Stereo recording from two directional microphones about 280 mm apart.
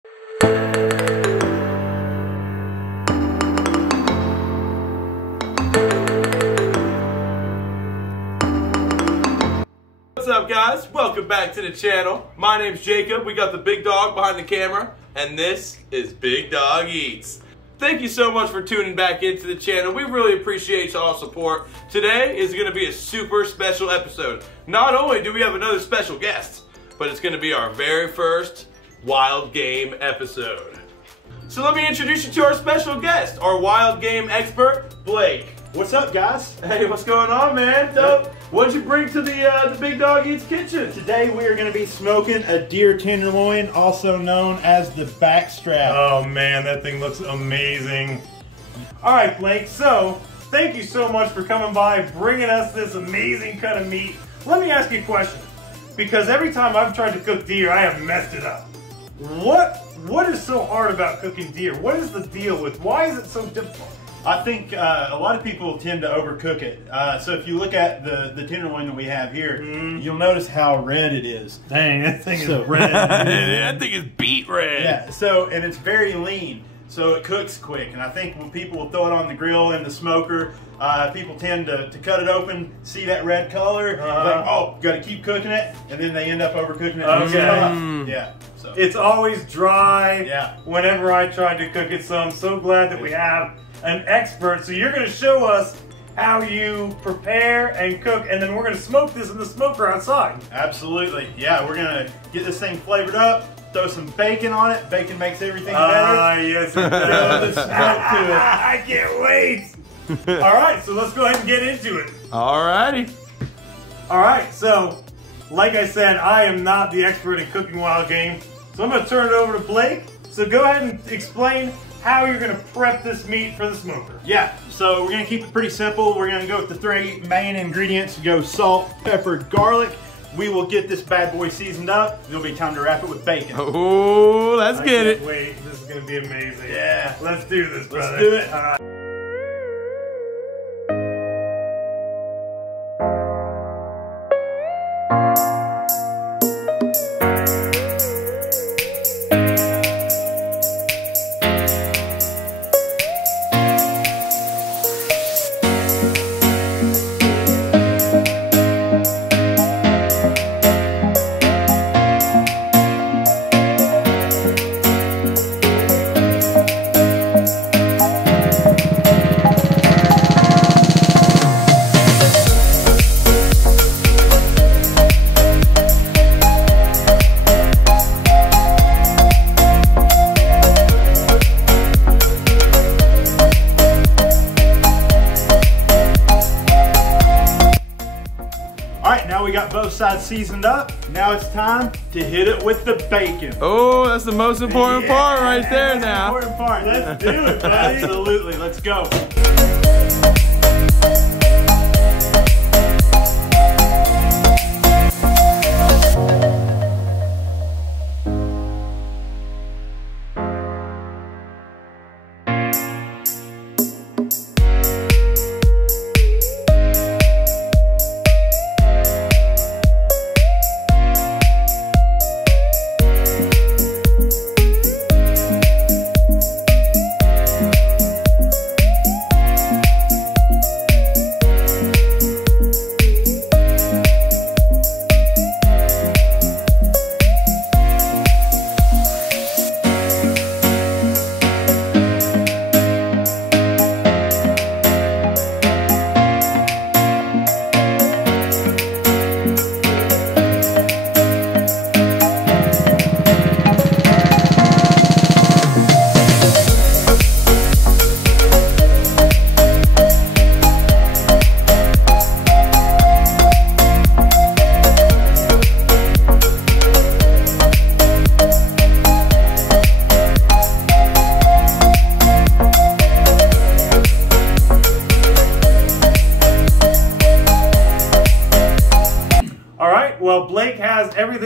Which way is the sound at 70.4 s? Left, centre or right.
Centre.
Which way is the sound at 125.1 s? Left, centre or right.
Centre.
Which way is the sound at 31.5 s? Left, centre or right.
Centre.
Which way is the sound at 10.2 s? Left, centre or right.
Centre.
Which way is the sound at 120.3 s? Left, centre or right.
Centre.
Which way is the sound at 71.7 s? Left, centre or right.
Centre.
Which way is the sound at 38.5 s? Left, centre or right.
Centre.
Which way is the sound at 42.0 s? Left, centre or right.
Centre.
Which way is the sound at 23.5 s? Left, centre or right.
Centre.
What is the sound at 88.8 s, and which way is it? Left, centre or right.
Speech, centre.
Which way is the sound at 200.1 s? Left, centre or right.
Centre.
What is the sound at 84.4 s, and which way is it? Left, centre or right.
A man's voice, centre.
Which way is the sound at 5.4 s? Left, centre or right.
Centre.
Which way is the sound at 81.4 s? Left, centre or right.
Centre.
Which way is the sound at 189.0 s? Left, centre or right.
Centre.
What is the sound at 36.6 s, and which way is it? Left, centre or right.
Speech, centre.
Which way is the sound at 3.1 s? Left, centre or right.
Centre.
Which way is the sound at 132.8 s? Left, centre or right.
Centre.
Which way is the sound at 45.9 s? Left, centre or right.
Centre.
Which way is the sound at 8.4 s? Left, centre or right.
Centre.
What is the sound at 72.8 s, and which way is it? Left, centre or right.
A man's voice, centre.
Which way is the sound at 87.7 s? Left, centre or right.
Centre.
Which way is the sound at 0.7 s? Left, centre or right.
Centre.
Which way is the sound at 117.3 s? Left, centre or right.
Centre.